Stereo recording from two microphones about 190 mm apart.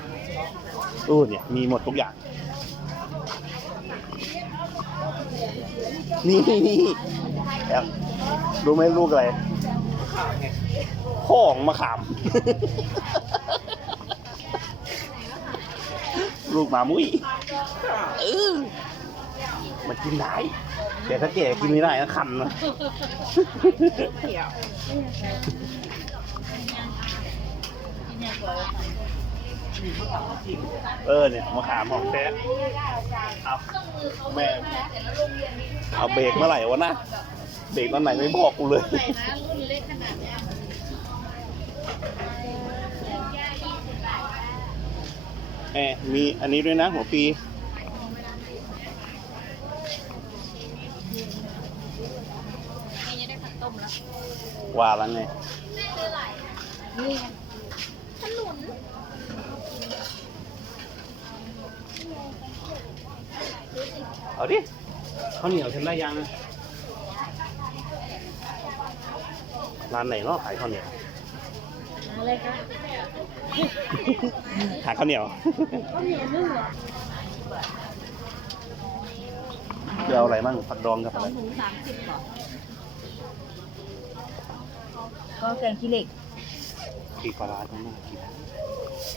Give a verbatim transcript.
ตู้เนี่ยมีหมดทุกอย่างนี่นี่ครับรู้ไหมลูกอะไรข้องมะขามลูกหมามุ้ยเออมันกินได้แต่ถ้าแก่กินไม่ได้นะคันนะเออเนี่ยมะขามหอมแท้เอาแม่เอาเบรกเมื่อไหร่วะนะเบรกตอนไหนไม่บอกกูเลยแอบมีอันนี้ด้วยนะหัวปีว่าแล้วไงนี่ขนุนเอาดิข้าวเหนียวทำได้ยังร้านไหนเนาะขายข้าวเหนียวอะไรคะหาข้าวเหนียวข้าวเหนียวนึ่งเหรอจะเอาอะไรบ้างผักดองกับอะไรสองถุงสามสิบก่อนก็แกงขี้เหล็กปีปลาร้าต้องน่ากิน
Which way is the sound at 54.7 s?
Centre (ahead or behind).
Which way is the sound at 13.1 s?
15° left (ahead or behind).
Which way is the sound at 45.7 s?
10° left (ahead or behind).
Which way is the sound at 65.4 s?
Centre (ahead or behind).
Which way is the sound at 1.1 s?
15° left (ahead or behind).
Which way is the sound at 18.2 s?
Centre (ahead or behind).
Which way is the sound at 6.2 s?
30° left (ahead or behind).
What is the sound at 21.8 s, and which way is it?
Speech, 20° right (ahead or behind).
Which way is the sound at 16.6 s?
Centre (ahead or behind).